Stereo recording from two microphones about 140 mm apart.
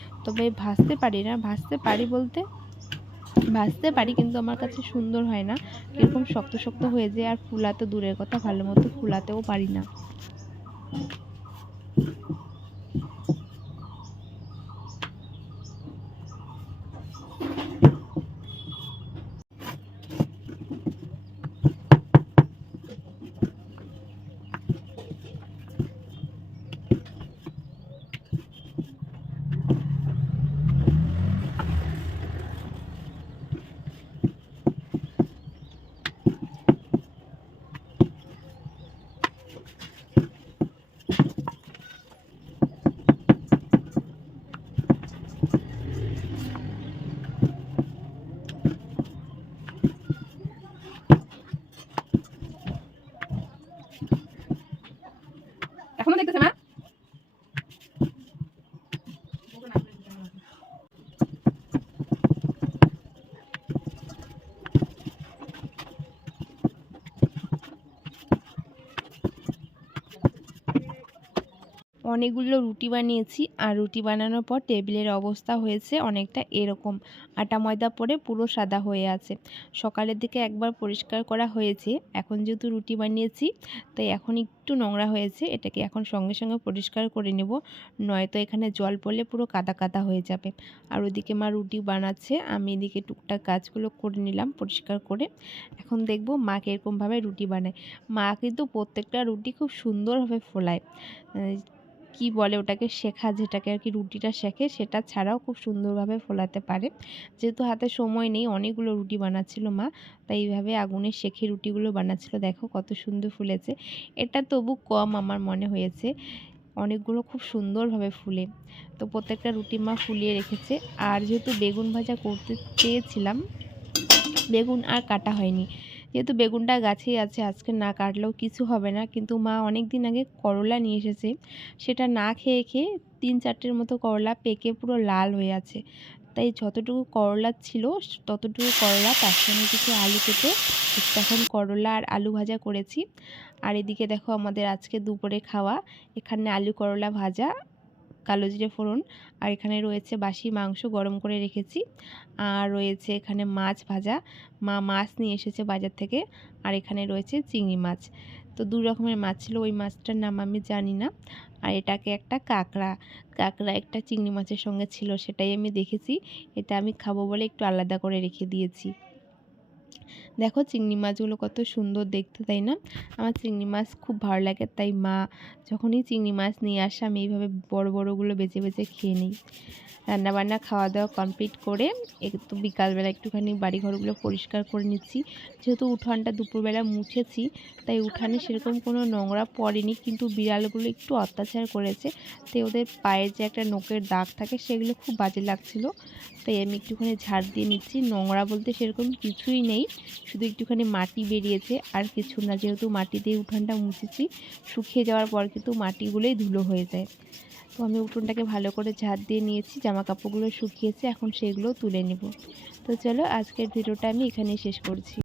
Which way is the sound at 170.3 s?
5° left (ahead or behind).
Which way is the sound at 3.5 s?
5° left (ahead or behind).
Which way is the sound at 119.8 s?
10° left (ahead or behind).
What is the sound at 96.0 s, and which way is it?
Speech, centre (ahead or behind).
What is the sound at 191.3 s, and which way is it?
Speech, 10° left (ahead or behind).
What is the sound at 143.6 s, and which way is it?
A woman's voice, 5° left (ahead or behind).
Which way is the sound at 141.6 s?
10° left (ahead or behind).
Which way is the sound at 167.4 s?
5° left (ahead or behind).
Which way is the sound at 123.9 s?
30° right (ahead or behind).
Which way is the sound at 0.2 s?
Centre (ahead or behind).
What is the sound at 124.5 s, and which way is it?
A woman's voice, centre (ahead or behind).